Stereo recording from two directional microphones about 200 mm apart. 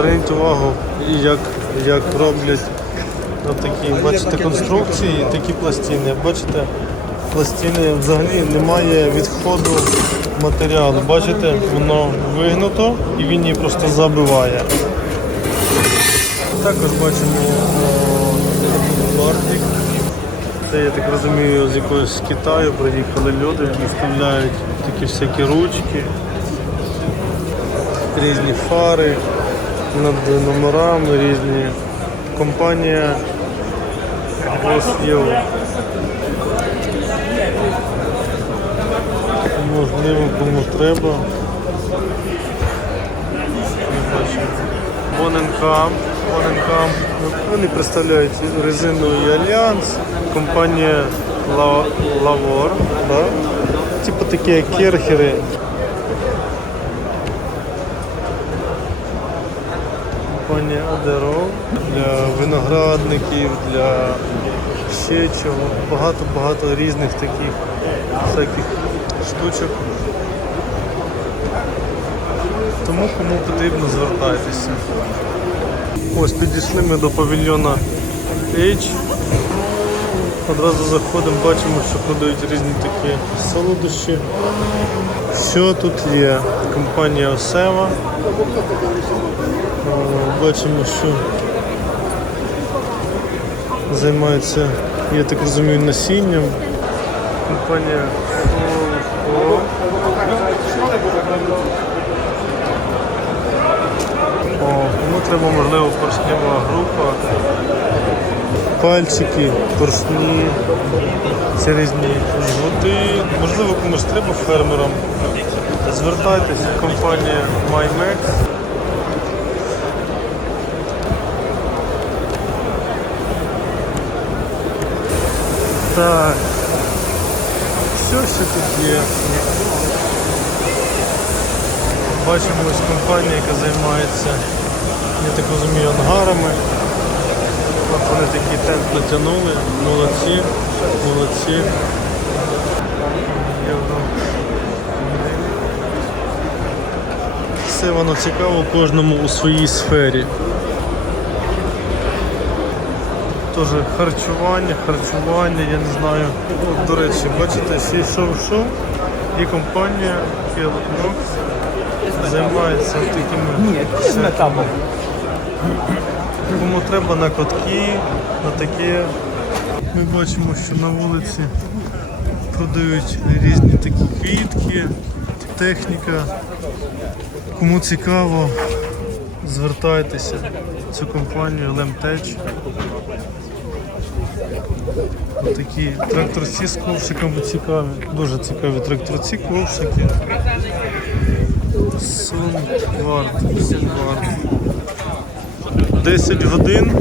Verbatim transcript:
Зверніть увагу, як, як роблять такі, бачите, конструкції, такі пластини. Бачите, пластини взагалі немає відходу матеріалу. Бачите, воно вигнуто і він її просто забиває. Також бачимо бортик. Це, я так розумію, з якогось Китаю приїхали люди і вставляють такі всякі ручки, різні фари над номерами, різні. Компанія ес ю. Можливо, кому треба. Боненкам. Боненкам. Вони представляють резиновий альянс, компанія Лавор. Да? Типу такі як керхери. Компанія Адерол для виноградників, для ще чого. Багато-багато різних таких всяких штучок. Тому кому потрібно, звертайтеся. Ось підійшли ми до павільйона H. Одразу заходимо, бачимо, що продають різні такі солодощі. Що тут є? Компанія Осева. Бачимо, що займається, я так розумію, насінням. Компанія Фолфо. О, кому треба, можливо, поршнева група. Пальчики, поршні, це різні жгути. Можливо, комусь треба фермерам. Звертайтеся, компанія MyMax. Так, що ще тут є? Бачимо ось компанія, яка займається, я так розумію, ангарами. От вони такий тент натягнули, молодці, молодці. Все воно цікаво кожному у своїй сфері. Теж харчування, харчування, я не знаю. От, до речі, бачите, цей шоу-шоу і компанія Kellogg's займається такими всякими. Кому треба на котки, на таке. Ми бачимо, що на вулиці продають різні такі квітки, техніка. Кому цікаво, звертайтеся в цю компанію Lemtech. Такі тракторці з ковшиками цікаві, дуже цікаві тракторці, ковшики. Сон, варт, варт. десять годин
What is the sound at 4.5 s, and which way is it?
Speech, centre (ahead or behind).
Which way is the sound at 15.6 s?
Centre (ahead or behind).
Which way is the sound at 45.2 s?
5° left (ahead or behind).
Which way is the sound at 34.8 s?
10° left (ahead or behind).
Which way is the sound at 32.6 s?
10° left (ahead or behind).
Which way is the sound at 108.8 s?
15° left (ahead or behind).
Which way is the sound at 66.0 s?
15° left (ahead or behind).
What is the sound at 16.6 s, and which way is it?
Speech, 15° left (ahead or behind).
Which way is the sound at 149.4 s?
20° left (ahead or behind).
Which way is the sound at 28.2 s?
15° left (ahead or behind).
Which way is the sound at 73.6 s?
5° left (ahead or behind).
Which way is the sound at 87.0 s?
5° left (ahead or behind).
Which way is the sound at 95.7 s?
20° left (ahead or behind).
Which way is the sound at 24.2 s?
5° left (ahead or behind).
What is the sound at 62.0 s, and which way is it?
Speech, 15° left (ahead or behind).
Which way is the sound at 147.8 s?
15° left (ahead or behind).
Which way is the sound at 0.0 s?
15° left (ahead or behind).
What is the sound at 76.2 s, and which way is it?
Speech, 15° left (ahead or behind).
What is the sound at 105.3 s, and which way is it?
Speech, 5° left (ahead or behind).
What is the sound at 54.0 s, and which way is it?
Speech, 5° left (ahead or behind).